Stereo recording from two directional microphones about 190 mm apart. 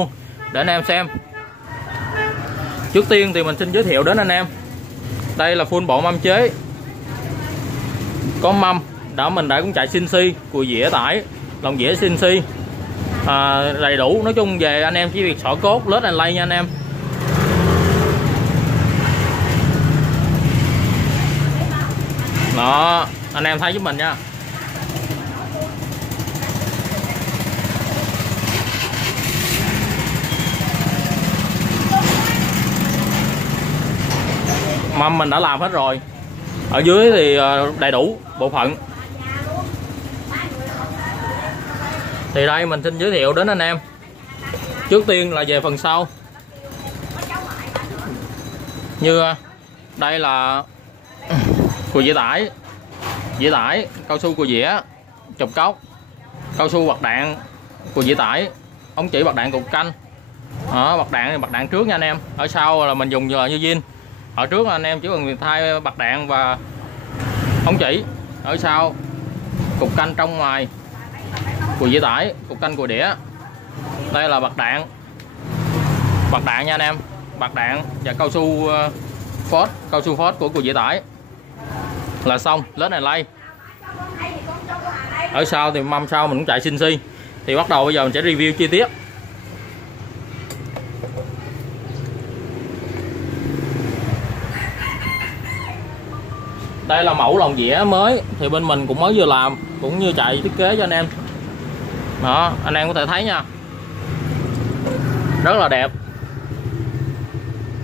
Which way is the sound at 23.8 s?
10° left (ahead or behind).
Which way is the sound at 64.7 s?
55° left (ahead or behind).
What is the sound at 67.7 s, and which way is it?
Speech, 55° left (ahead or behind).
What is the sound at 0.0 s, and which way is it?
Speech, 10° right (ahead or behind).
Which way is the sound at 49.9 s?
45° left (ahead or behind).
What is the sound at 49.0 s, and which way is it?
Speech, 25° left (ahead or behind).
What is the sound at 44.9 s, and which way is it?
Speech, 20° left (ahead or behind).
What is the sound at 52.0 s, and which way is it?
Speech, 55° left (ahead or behind).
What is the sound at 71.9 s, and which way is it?
Speech, 55° left (ahead or behind).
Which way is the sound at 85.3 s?
5° right (ahead or behind).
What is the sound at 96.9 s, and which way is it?
Speech, 10° right (ahead or behind).